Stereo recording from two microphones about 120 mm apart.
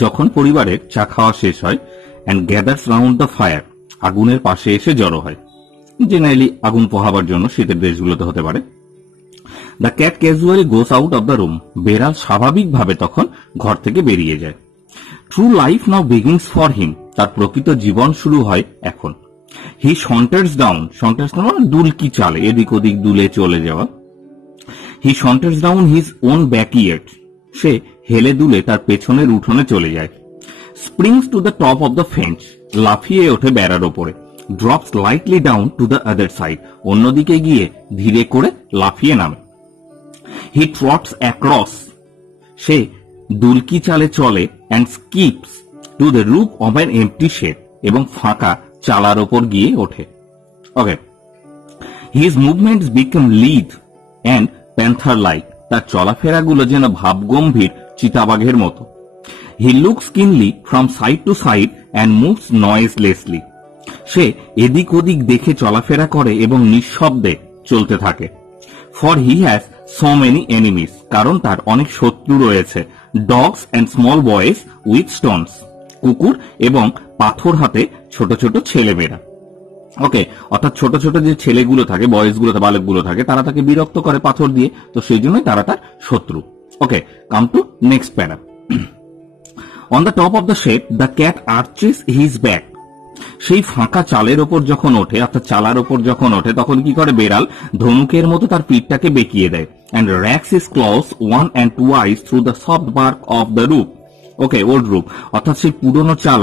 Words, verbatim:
যখন পরিবারের চা খাওয়া শেষ হয় and gathers round the fire, আগুনের পাশে এসে জড়ো হয়। জেনারেলি আগুন পোহাবার জন্য শীতের দেশগুলোতে হতে পারে। The cat casually goes out of the room, বেড়াল স্বাভাবিকভাবে তখন ঘর থেকে বেরিয়ে যায়। True life now begins for him, তার প্রকৃত জীবন শুরু হয় এখন। He saunters down, saunters down মানে দুলকি চালে, এদিক ওদিক দুলে চলে যাওয়া। He saunters down his own backyard, সে হেলে দুলে তার পেছনের উঠোনে চলে যায়। Springs to the top of the fence, লাফিয়ে ওঠে বেড়ার ওপরে। Drops lightly down to the other side, অন্যদিকে গিয়ে ধীরে করে লাফিয়ে নামে। He trots across, সে দুলকি চালে চলে and skips to the roof of an empty shed, এবং ফাঁকা চালার ওপর গিয়ে ওঠে। ওকে, his movements become lithe and panther-like, তার চলাফেরাগুলো যেন ভাবগম্ভীর চিতাবাঘের মতো। He looks keenly from side to side and moves noiselessly, সে এদিক ওদিক দেখে চলাফেরা করে এবং নিঃশব্দে চলতে থাকে। For he has so many enemies, কারণ তার অনেক শত্রু রয়েছে। Dogs and small boys with stones, কুকুর এবং পাথর হাতে ছোট ছোট ছেলেমেয়েরা। ওকে, অর্থাৎ ছোট ছোট যে ছেলেগুলো থাকে, বয়েসগুলো বালকগুলো থাকে, তারা তাকে বিরক্ত করে পাথর দিয়ে, তো সেই জন্যই তারা তার শত্রু। ওকে, কাম টু নেক্সট প্যারা। On the top of the shed, the cat arches his back, সেই ফাঁকা চালের ওপর যখন ওঠে, অর্থাৎ চালার ওপর যখন ওঠে, তখন কি করে বেড়াল ধনুকের মতো তার পিঠটাকে বেঁকিয়ে দেয়। And racks his claws one and twice through the soft bark of the roof, okay, old roof, অর্থাৎ সেই পুরনো চাল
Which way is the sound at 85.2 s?
45° right (ahead or behind).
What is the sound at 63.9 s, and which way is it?
Speech, 50° right (ahead or behind).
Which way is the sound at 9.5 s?
55° right (ahead or behind).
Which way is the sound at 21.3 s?
50° right (ahead or behind).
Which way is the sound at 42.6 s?
50° right (ahead or behind).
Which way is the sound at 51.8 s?
60° right (ahead or behind).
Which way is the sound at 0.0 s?
50° right (ahead or behind).